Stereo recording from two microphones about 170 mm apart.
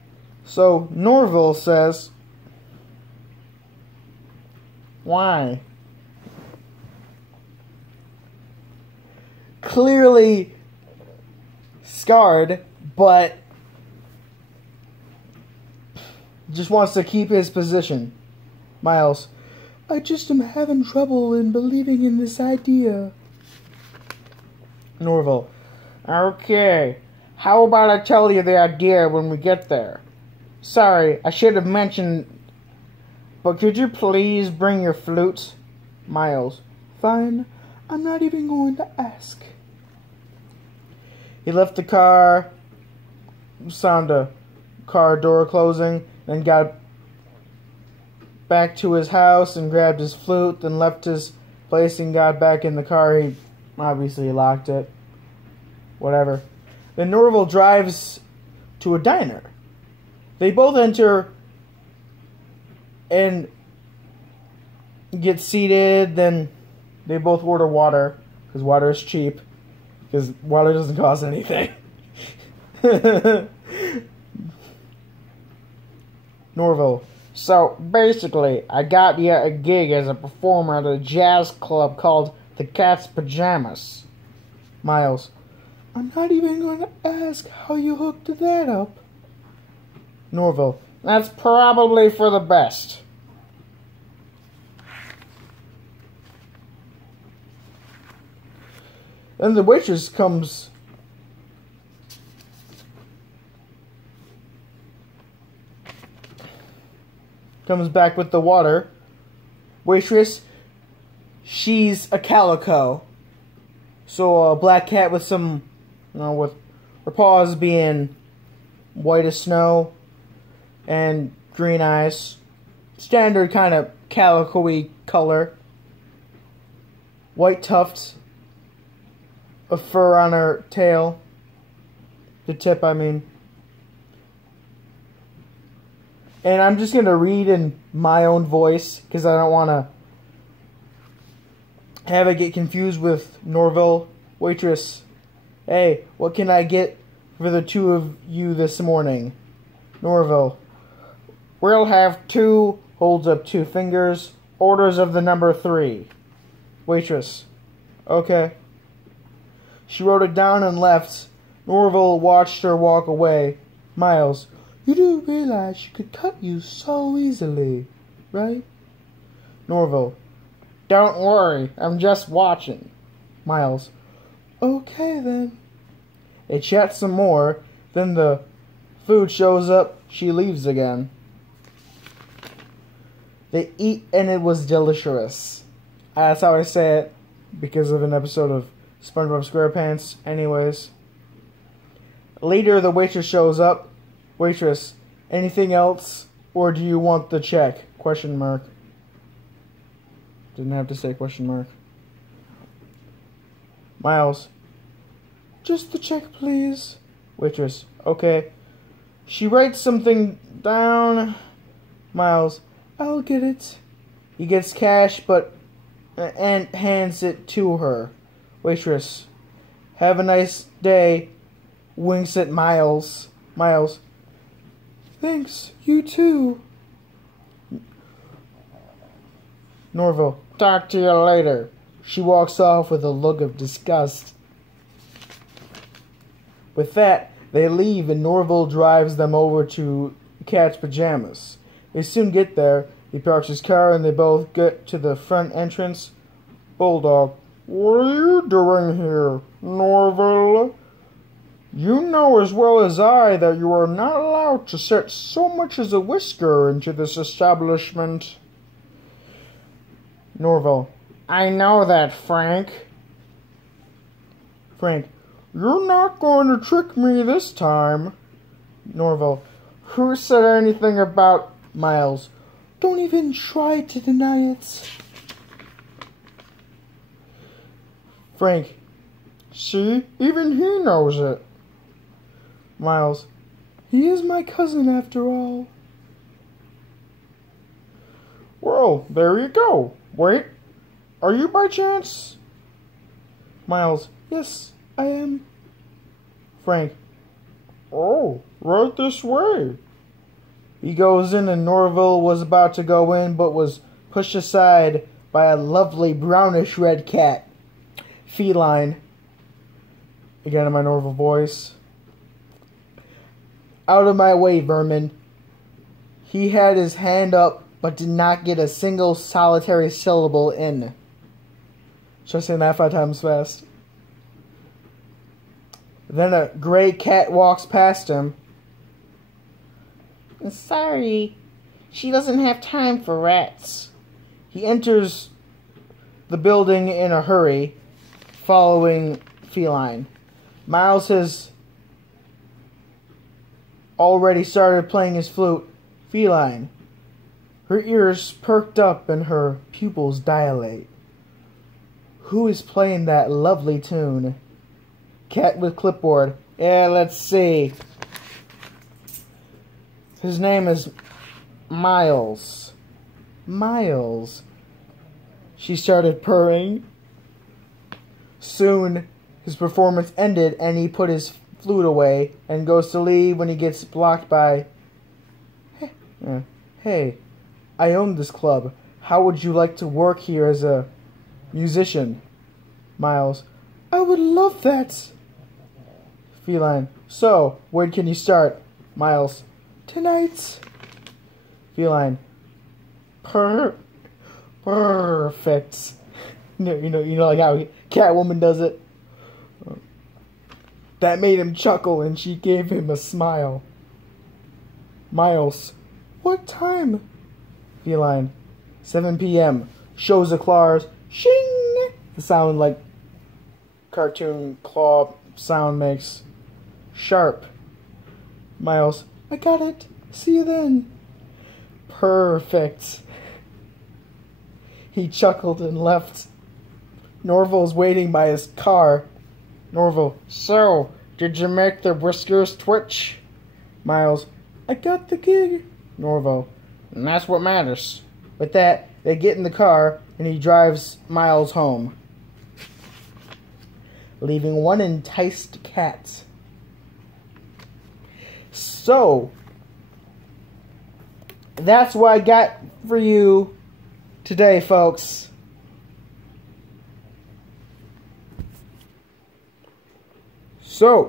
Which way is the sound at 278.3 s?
30° left (ahead or behind).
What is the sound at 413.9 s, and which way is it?
Speech, 30° left (ahead or behind).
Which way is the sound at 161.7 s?
30° left (ahead or behind).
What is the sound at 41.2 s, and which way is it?
Speech, 30° left (ahead or behind).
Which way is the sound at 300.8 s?
30° left (ahead or behind).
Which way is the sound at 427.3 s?
30° left (ahead or behind).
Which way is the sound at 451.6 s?
30° left (ahead or behind).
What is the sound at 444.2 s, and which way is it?
Speech, 30° left (ahead or behind).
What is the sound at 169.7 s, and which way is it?
Speech, 30° left (ahead or behind).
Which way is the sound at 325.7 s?
30° left (ahead or behind).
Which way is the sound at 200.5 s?
35° left (ahead or behind).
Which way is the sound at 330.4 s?
30° left (ahead or behind).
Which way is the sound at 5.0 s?
30° left (ahead or behind).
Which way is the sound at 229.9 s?
30° left (ahead or behind).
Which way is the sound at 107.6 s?
30° left (ahead or behind).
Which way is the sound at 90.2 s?
30° left (ahead or behind).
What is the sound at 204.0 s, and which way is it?
Speech, 30° left (ahead or behind).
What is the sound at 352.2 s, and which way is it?
Speech, 30° left (ahead or behind).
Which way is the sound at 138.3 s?
30° left (ahead or behind).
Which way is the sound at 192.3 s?
30° left (ahead or behind).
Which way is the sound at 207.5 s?
30° left (ahead or behind).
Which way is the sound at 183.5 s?
30° left (ahead or behind).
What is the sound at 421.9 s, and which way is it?
Speech, 30° left (ahead or behind).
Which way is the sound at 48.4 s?
30° left (ahead or behind).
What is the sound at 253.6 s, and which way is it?
Speech, 30° left (ahead or behind).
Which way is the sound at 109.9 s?
30° left (ahead or behind).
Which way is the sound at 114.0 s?
30° left (ahead or behind).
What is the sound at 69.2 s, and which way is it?
Speech, 30° left (ahead or behind).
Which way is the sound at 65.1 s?
30° left (ahead or behind).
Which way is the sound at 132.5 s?
30° left (ahead or behind).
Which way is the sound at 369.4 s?
30° left (ahead or behind).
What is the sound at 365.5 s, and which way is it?
Speech, 30° left (ahead or behind).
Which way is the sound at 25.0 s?
30° left (ahead or behind).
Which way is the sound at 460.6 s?
35° left (ahead or behind).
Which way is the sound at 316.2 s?
30° left (ahead or behind).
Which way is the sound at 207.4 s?
30° left (ahead or behind).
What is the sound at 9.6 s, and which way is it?
Speech, 30° left (ahead or behind).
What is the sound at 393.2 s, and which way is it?
Speech, 30° left (ahead or behind).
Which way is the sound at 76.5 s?
30° left (ahead or behind).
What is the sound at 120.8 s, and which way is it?
Speech, 30° left (ahead or behind).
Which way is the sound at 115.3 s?
30° left (ahead or behind).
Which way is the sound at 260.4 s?
30° left (ahead or behind).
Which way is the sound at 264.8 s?
30° left (ahead or behind).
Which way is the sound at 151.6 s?
30° left (ahead or behind).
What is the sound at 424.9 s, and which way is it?
Speech, 35° left (ahead or behind).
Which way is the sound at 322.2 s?
30° left (ahead or behind).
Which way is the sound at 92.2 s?
30° left (ahead or behind).